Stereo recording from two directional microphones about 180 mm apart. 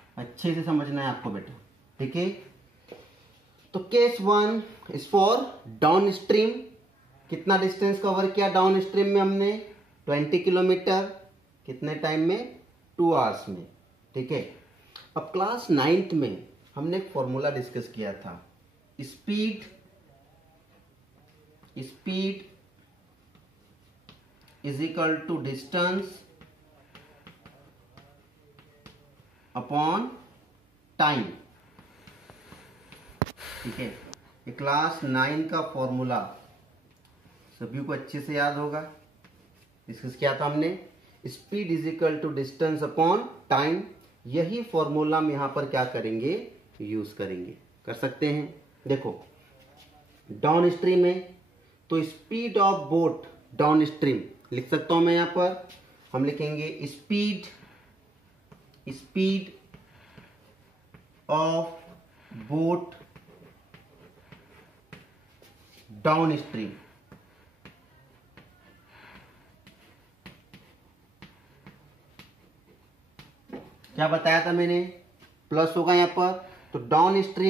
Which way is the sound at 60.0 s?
Centre (ahead or behind).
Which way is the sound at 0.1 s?
10° right (ahead or behind).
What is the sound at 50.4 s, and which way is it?
Speech, 25° right (ahead or behind).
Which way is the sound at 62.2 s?
5° right (ahead or behind).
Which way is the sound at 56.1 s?
10° right (ahead or behind).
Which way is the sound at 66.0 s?
10° right (ahead or behind).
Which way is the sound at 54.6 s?
25° right (ahead or behind).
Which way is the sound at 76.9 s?
15° right (ahead or behind).